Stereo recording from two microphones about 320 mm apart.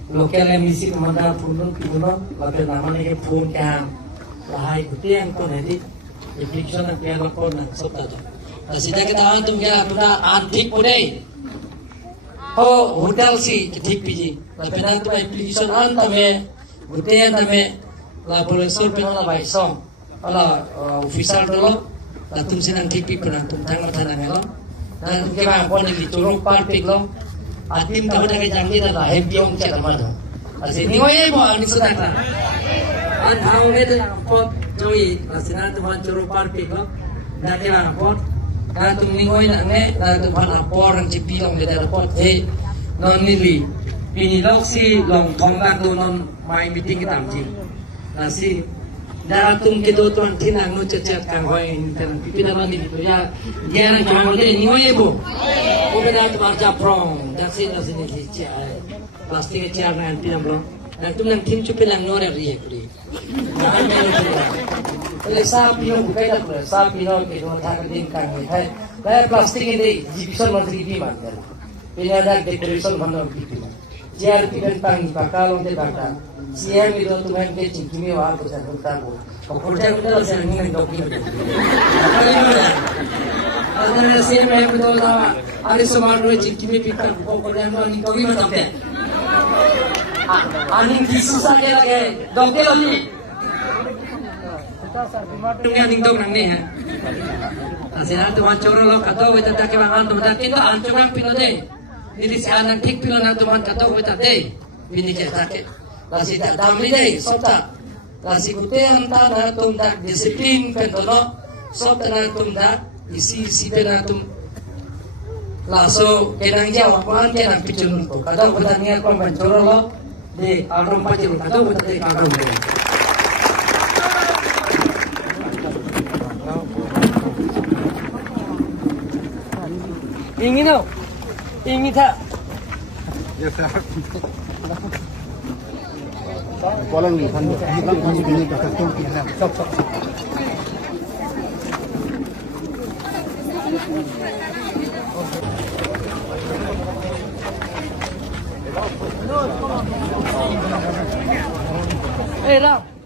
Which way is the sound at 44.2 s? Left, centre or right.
Left.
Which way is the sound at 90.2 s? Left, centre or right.
Left.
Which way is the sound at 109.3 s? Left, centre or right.
Left.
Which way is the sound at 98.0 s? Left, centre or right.
Left.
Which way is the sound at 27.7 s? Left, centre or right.
Left.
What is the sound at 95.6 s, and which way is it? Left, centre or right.
A man's voice, left.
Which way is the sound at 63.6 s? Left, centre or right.
Left.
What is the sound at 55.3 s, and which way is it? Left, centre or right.
A man's voice, centre.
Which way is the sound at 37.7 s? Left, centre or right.
Left.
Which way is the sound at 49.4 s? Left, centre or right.
Left.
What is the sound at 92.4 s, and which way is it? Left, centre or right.
A man's voice, left.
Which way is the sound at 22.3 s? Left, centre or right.
Left.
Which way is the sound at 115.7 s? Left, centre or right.
Left.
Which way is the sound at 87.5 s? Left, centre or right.
Left.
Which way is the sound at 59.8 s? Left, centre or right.
Left.